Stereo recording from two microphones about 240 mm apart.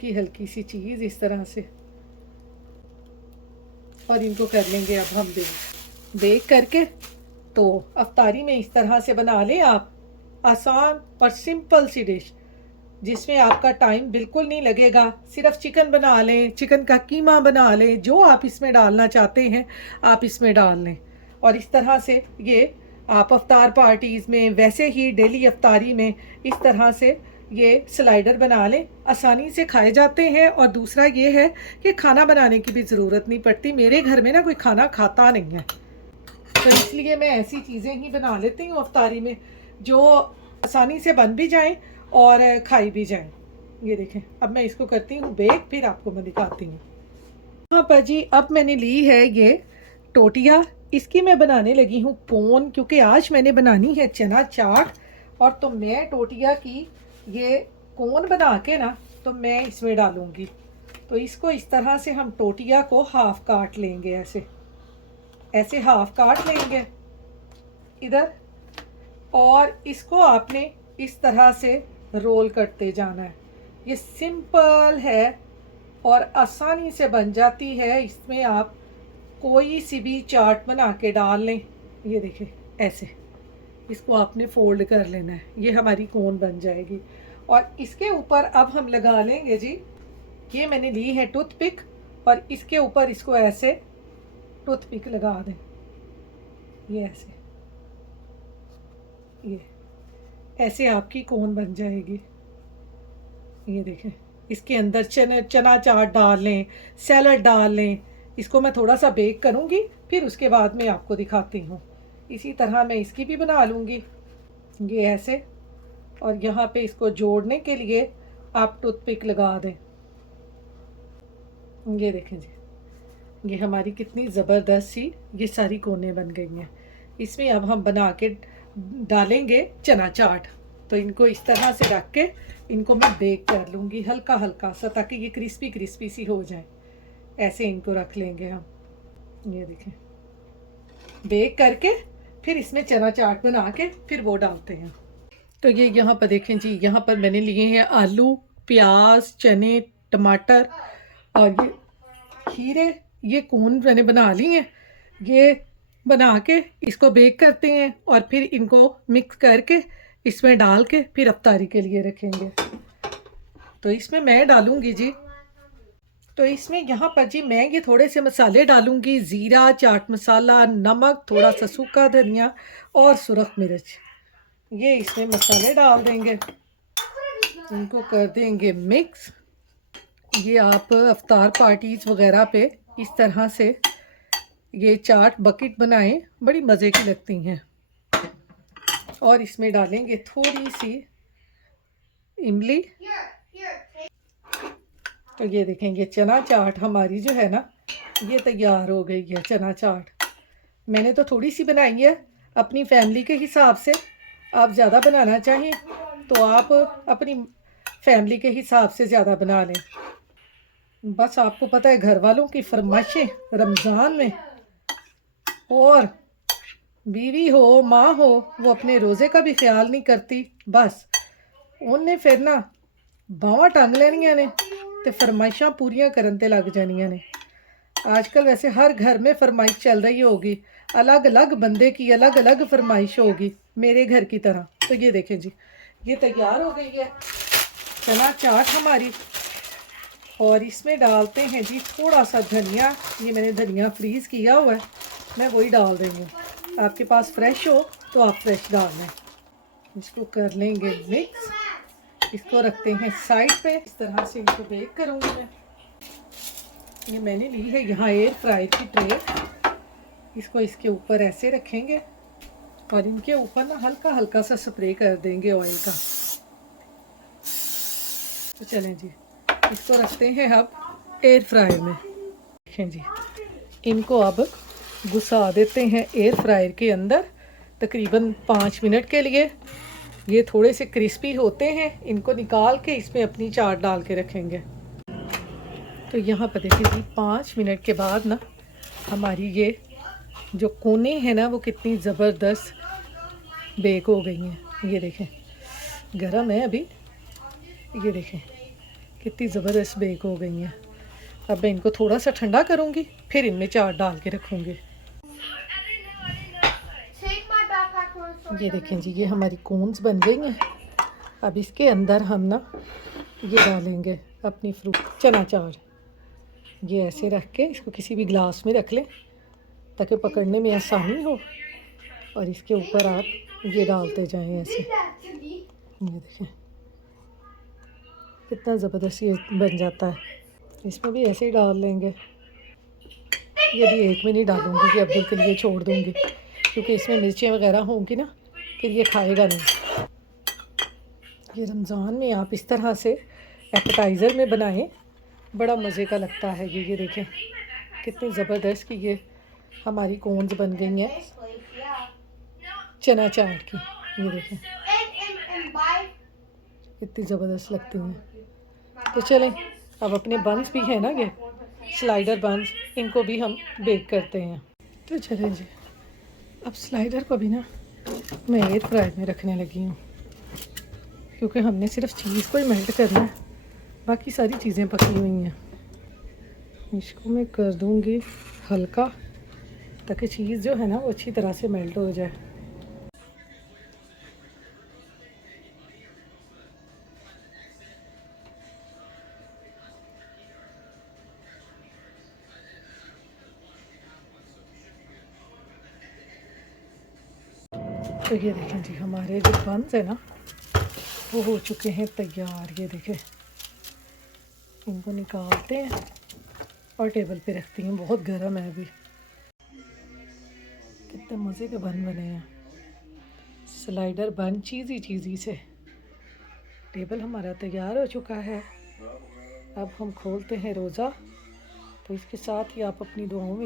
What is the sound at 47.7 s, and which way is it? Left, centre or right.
A woman's voice, right.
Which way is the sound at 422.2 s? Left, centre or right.
Centre.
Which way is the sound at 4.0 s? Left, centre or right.
Right.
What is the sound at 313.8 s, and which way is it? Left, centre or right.
A woman's voice, centre.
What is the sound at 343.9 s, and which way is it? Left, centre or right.
A woman's voice, centre.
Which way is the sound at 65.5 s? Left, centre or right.
Right.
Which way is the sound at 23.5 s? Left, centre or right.
Right.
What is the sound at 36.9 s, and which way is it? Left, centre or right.
A woman's voice, right.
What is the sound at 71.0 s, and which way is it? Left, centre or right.
A woman's voice, right.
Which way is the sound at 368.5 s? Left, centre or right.
Centre.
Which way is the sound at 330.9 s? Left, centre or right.
Right.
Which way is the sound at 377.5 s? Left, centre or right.
Centre.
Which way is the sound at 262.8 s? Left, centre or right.
Right.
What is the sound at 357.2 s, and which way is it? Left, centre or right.
Speech, centre.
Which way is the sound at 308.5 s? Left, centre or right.
Centre.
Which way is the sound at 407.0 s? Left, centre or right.
Centre.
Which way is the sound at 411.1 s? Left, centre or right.
Centre.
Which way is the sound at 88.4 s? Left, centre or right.
Right.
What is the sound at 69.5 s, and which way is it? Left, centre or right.
Speech, right.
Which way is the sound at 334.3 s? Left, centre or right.
Centre.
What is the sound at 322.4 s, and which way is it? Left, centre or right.
A woman's voice, right.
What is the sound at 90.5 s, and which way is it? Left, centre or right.
A woman's voice, right.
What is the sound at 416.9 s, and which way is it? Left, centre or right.
Speech, centre.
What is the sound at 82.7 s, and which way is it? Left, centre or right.
A woman's voice, right.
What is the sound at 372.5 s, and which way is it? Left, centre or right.
Speech, centre.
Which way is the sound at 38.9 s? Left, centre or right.
Right.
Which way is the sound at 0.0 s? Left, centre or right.
Right.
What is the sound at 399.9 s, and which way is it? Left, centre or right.
Speech, centre.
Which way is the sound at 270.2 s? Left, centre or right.
Right.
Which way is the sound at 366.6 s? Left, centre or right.
Centre.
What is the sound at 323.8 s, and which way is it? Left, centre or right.
Speech, centre.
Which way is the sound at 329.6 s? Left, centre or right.
Centre.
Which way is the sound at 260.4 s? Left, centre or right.
Right.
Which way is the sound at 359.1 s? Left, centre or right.
Centre.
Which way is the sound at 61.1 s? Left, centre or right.
Right.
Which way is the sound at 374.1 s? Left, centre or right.
Centre.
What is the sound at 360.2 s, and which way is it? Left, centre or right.
A woman's voice, centre.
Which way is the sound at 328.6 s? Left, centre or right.
Centre.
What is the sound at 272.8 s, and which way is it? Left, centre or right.
A woman's voice, centre.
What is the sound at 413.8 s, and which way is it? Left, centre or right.
Speech, centre.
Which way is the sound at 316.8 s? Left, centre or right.
Centre.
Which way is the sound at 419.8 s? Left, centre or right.
Centre.